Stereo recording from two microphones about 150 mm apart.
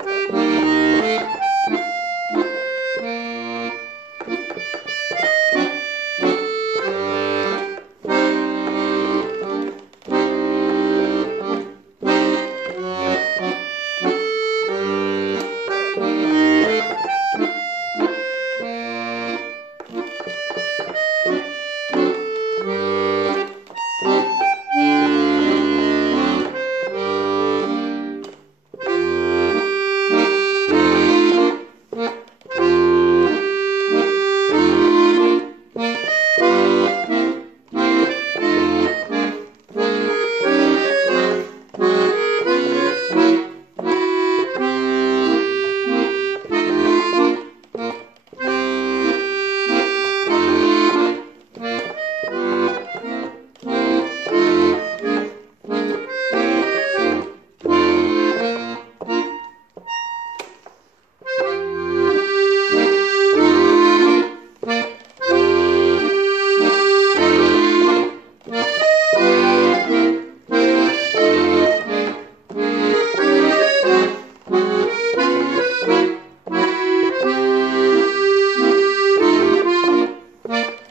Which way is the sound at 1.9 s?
15° left (ahead or behind).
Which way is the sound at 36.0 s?
35° right (ahead or behind).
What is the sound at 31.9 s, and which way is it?
Accordion, 20° right (ahead or behind).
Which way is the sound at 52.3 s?
30° right (ahead or behind).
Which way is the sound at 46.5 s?
20° right (ahead or behind).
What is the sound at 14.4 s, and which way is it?
Music, 55° right (ahead or behind).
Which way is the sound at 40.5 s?
25° right (ahead or behind).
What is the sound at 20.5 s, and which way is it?
Accordion, 30° right (ahead or behind).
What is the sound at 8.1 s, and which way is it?
Accordion, 35° right (ahead or behind).